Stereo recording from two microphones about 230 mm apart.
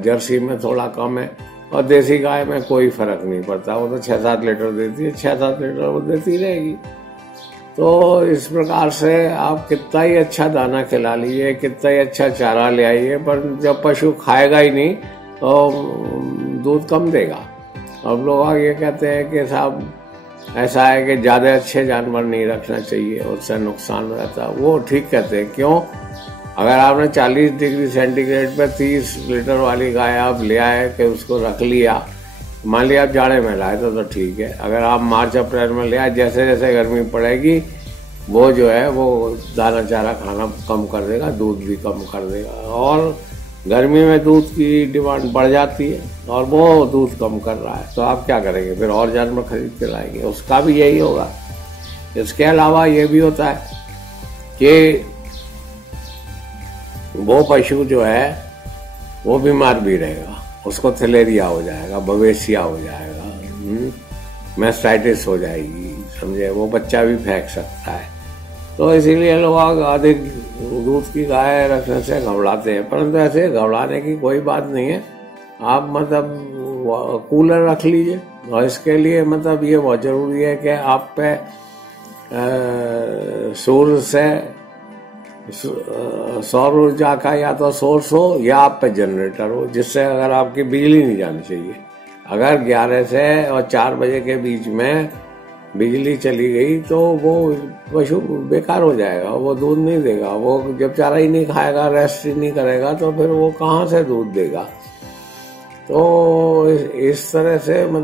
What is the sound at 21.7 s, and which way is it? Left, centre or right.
A man's voice, centre.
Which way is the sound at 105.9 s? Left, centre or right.
Centre.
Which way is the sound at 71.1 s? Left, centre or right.
Centre.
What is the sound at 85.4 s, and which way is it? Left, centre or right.
Speech, centre.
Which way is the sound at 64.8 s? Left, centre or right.
Centre.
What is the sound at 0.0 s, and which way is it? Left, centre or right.
Speech, centre.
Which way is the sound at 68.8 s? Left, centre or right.
Centre.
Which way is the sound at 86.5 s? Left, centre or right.
Centre.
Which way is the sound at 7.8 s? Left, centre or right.
Centre.